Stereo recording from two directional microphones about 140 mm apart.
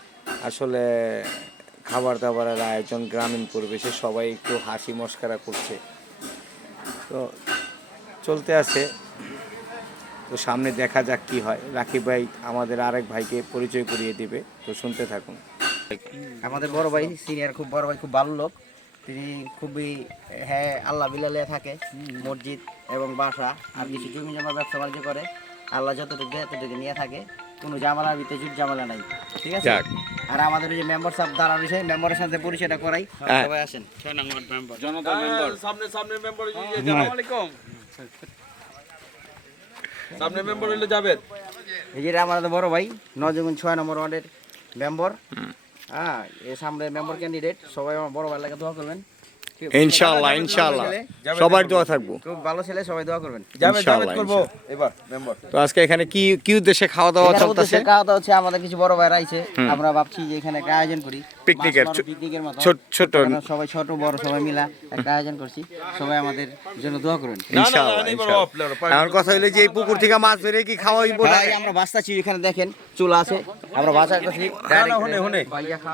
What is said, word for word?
আসলে খাবার দাবারের আয়োজন গ্রামীণ পরিবেশে সবাই একটু হাসি মশকরা করছে, তো চলতে আছে। তো সামনে দেখা যাক কি হয়। রাকিব ভাই আমাদের আরেক ভাইকে পরিচয় করিয়ে দিবে, তো শুনতে থাকুন। আমাদের বড় ভাই সিনিয়র, খুব বড় ভাই, খুব ভালো লোক তিনি, খুবই হ্যাঁ আল্লাহ বিলালে থাকে, মসজিদ এবং বাসা আর কিছু জমি জমা ব্যবসা বাণিজ্য করে। আল্লাহ যতটুকু দেয় ততটুকু নিয়ে থাকে, কোনো ঝামেলার ভিতরে জুট ঝামেলা নাই, ঠিক আছে। আর আমাদের যে মেম্বার সাহেব দাঁড়ানো রয়েছে, মেম্বারের সাথে পরিচয়টা করাই, সবাই আসেন। ছয় নম্বর মেম্বার, জনতা মেম্বার, সামনে সামনে মেম্বার, আসসালামু আলাইকুম। সামনে মেম্বার হইলো জাবেদ, এই যে আমাদের বড় ভাই নজরুল ছয় নম্বর ওয়ার্ডের মেম্বার। হ্যাঁ, এই সামনে মেম্বার ক্যান্ডিডেট, সবাই আমার বড় ভাই লাগে দোয়া করবেন ইনশাআল্লাহ। ইনশাআল্লাহ সবার দোয়া থাকবো, খুব ভালো ছেলে, সবাই দোয়া করবেন। জাবেদ জাবেদ করব এবার মেম্বার। তো আজকে এখানে কি কি উদ্দেশ্যে খাওয়া দাওয়া চলতেছে? খাওয়া দাওয়া হচ্ছে, আমাদের কিছু বড় ভাইরা আইছে, আমরা ভাবছি যে এখানে একটা আয়োজন করি, পিকনিকের পিকনিকের মতো ছোট ছোট সবাই ছোট বড় সবাই মিলা একটা আয়োজন করছি, সবাই আমাদের জন্য দোয়া করবেন ইনশাআল্লাহ। ইনশাআল্লাহ আমার কথা হইলো যে এই পুকুর থেকে মাছ ধরে কি খাওয়াইবো না? আমরা বাস্তাছি, এখানে দেখেন চুলা আছে, আমরা বাঁচা করছি।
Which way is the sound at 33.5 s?
90° left.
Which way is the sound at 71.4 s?
90° left.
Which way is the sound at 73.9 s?
25° right (ahead or behind).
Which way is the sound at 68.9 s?
20° left (ahead or behind).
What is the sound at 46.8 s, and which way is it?
Speech, 35° left (ahead or behind).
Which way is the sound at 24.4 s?
15° left (ahead or behind).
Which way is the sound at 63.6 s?
55° left (ahead or behind).